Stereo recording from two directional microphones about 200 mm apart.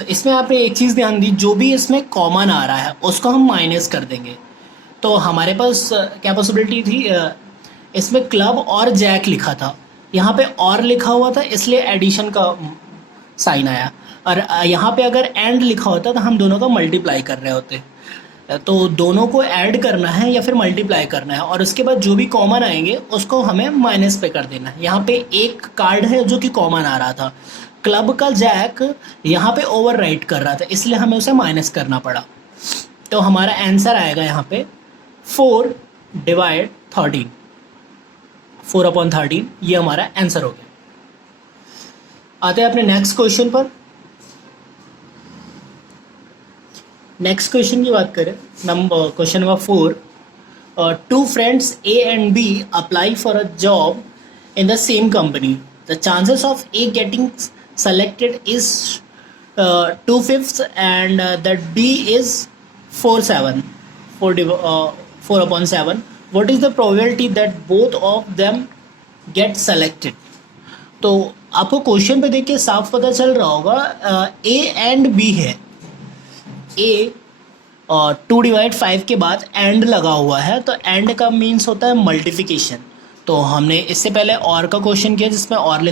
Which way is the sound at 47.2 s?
15° right (ahead or behind).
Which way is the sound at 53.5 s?
25° right (ahead or behind).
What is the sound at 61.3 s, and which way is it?
Music, 35° right (ahead or behind).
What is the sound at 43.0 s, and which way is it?
Speech, 15° right (ahead or behind).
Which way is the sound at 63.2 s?
10° right (ahead or behind).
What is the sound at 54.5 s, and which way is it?
Speech, 10° right (ahead or behind).